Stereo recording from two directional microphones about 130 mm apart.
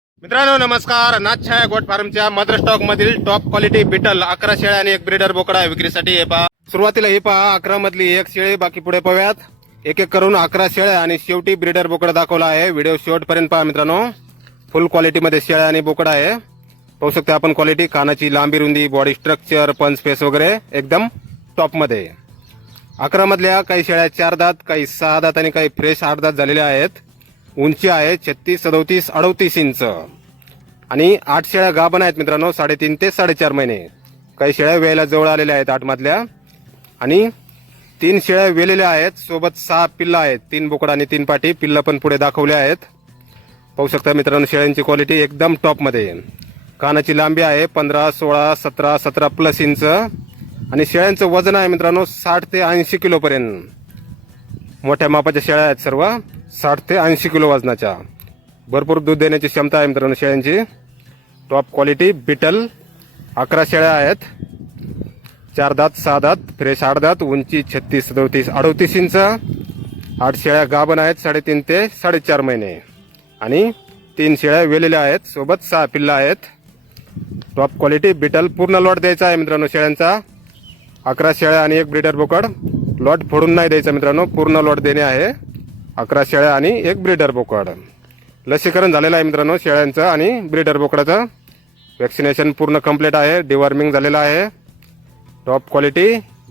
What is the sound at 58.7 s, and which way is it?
Speech, 20° right (ahead or behind).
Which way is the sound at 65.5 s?
20° right (ahead or behind).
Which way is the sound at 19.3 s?
25° right (ahead or behind).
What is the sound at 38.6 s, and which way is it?
Speech, 25° right (ahead or behind).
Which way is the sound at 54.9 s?
20° right (ahead or behind).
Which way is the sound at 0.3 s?
5° right (ahead or behind).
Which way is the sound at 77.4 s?
25° right (ahead or behind).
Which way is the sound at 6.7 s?
35° right (ahead or behind).